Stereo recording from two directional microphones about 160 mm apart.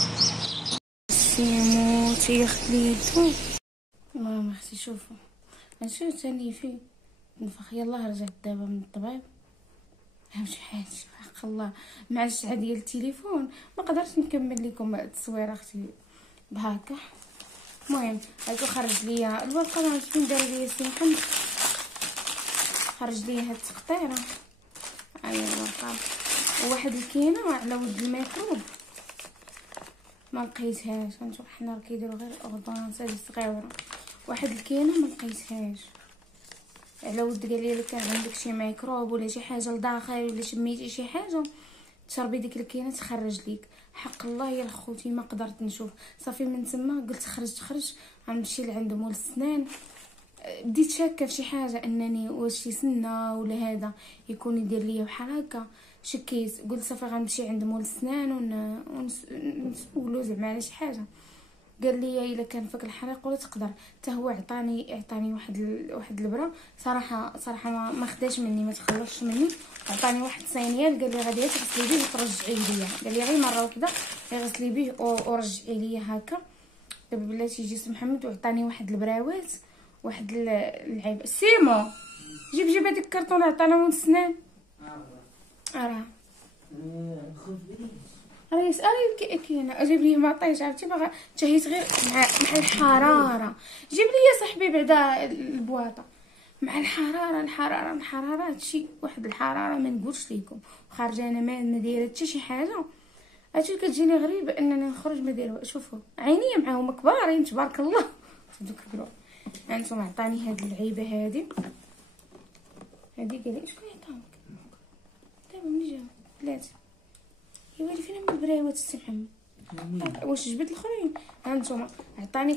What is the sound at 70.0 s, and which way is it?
Speech, centre (ahead or behind).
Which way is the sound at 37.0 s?
Centre (ahead or behind).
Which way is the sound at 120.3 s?
Centre (ahead or behind).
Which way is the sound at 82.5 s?
Centre (ahead or behind).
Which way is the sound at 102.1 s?
Centre (ahead or behind).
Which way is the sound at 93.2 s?
Centre (ahead or behind).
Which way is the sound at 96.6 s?
Centre (ahead or behind).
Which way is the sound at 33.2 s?
Centre (ahead or behind).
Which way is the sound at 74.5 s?
Centre (ahead or behind).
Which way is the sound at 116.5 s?
Centre (ahead or behind).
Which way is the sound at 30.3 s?
Centre (ahead or behind).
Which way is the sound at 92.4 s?
55° right (ahead or behind).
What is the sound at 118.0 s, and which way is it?
A woman's voice, centre (ahead or behind).